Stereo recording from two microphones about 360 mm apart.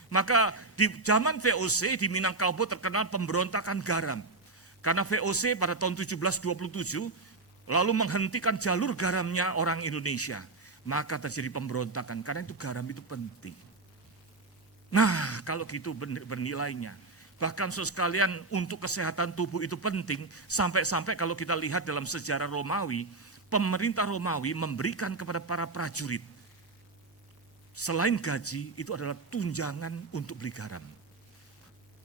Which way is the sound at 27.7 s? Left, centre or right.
Left.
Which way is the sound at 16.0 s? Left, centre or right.
Left.